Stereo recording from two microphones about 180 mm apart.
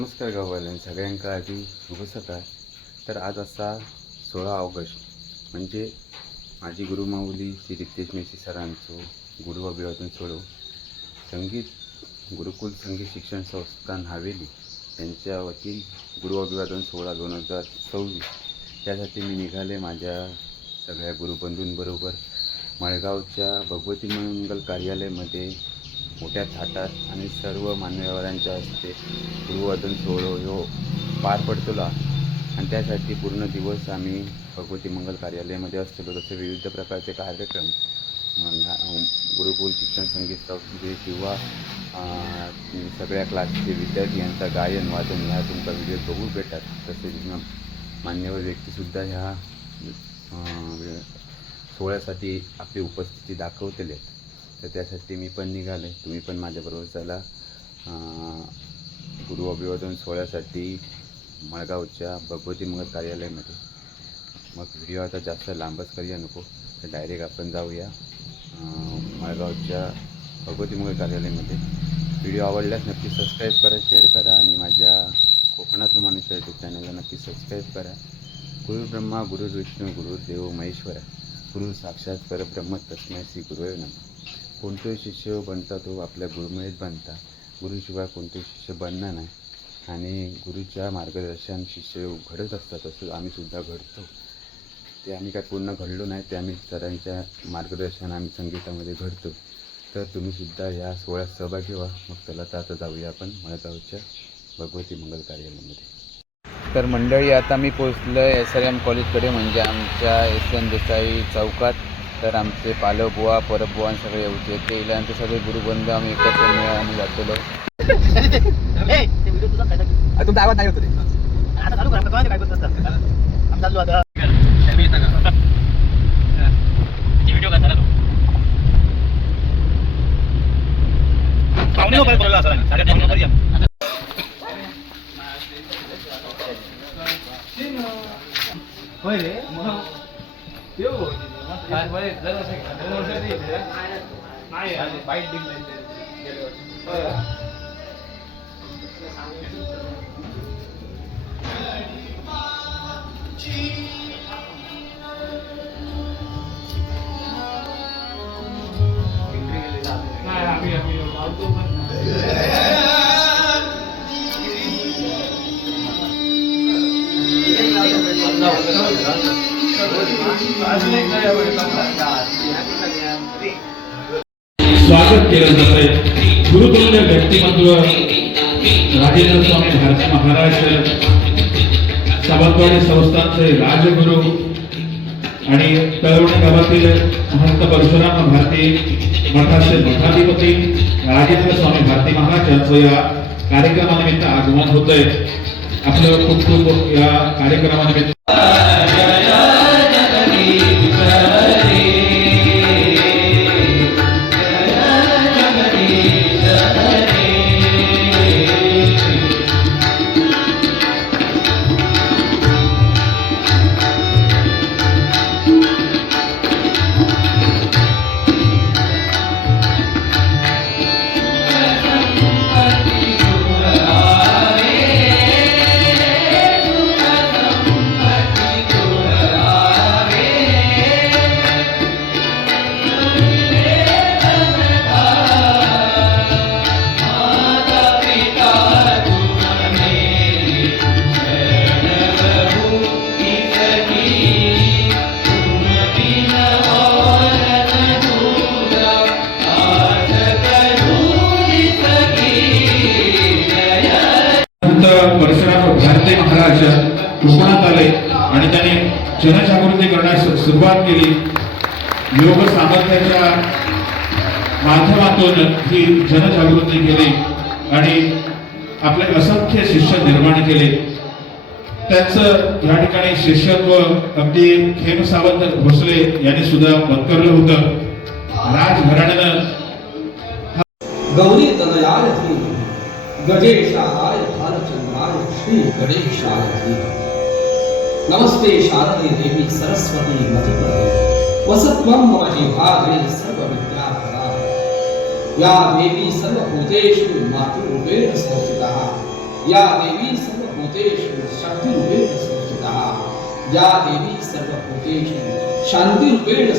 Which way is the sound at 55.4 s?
20° right (ahead or behind).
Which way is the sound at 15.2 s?
15° right (ahead or behind).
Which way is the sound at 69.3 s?
20° right (ahead or behind).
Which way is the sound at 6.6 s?
20° right (ahead or behind).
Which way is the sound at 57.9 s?
15° right (ahead or behind).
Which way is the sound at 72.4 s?
15° right (ahead or behind).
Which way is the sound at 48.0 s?
15° right (ahead or behind).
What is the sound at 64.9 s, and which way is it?
Cricket, 15° right (ahead or behind).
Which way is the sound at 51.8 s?
20° right (ahead or behind).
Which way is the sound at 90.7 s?
20° right (ahead or behind).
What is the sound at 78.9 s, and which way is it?
Cricket, 20° right (ahead or behind).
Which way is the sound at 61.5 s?
20° right (ahead or behind).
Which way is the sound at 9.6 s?
15° right (ahead or behind).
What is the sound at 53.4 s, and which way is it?
Speech, 20° right (ahead or behind).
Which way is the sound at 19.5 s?
20° right (ahead or behind).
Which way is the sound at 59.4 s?
20° right (ahead or behind).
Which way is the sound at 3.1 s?
20° right (ahead or behind).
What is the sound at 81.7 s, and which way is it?
Cricket, 10° right (ahead or behind).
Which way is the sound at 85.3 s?
15° right (ahead or behind).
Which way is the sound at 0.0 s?
15° right (ahead or behind).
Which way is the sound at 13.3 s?
20° right (ahead or behind).